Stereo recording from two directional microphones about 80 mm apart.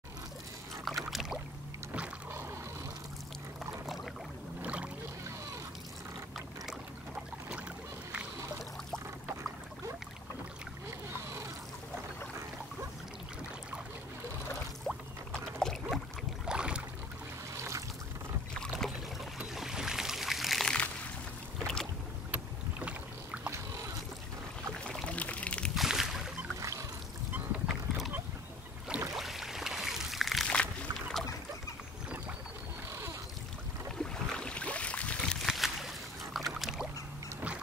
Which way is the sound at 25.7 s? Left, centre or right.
Centre.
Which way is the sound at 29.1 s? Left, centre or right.
Centre.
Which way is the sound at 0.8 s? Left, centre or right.
Centre.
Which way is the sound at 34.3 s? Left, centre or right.
Centre.